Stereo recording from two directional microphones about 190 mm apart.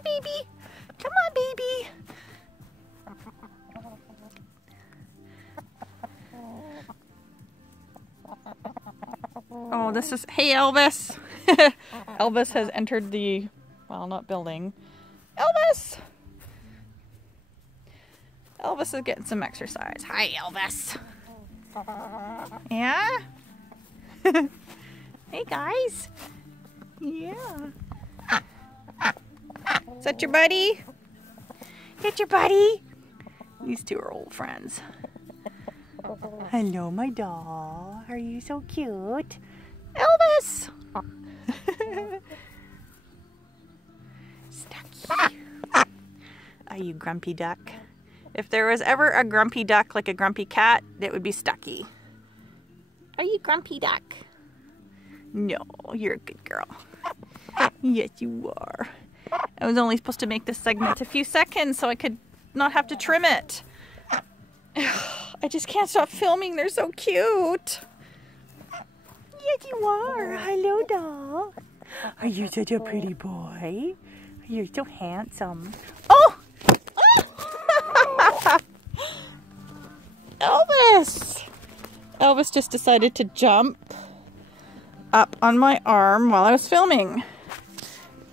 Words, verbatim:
baby. Come on, baby. Oh, this is... Hey, Elvis. Elvis has entered the... Well, not building. Elvis! Elvis is getting some exercise. Hi, Elvis. Yeah? Hey, guys. Yeah. Is that your buddy? That's your buddy? These two are old friends. Hello, my doll. Are you so cute? Elvis! Stucky. Are you grumpy duck? If there was ever a grumpy duck like a grumpy cat, it would be Stucky. Are you grumpy duck? No, you're a good girl. Yes, you are. I was only supposed to make this segment a few seconds so I could not have to trim it. I just can't stop filming. They're so cute. Yes, you are. Hello, doll. Are you such a pretty boy? You're so handsome. Oh! Elvis! Elvis just decided to jump up on my arm while I was filming.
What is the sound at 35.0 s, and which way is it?
Chicken, 50° left (ahead or behind).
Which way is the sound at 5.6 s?
20° right (ahead or behind).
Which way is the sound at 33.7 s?
5° right (ahead or behind).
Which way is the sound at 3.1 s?
5° right (ahead or behind).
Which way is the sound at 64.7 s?
5° left (ahead or behind).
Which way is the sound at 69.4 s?
Centre (ahead or behind).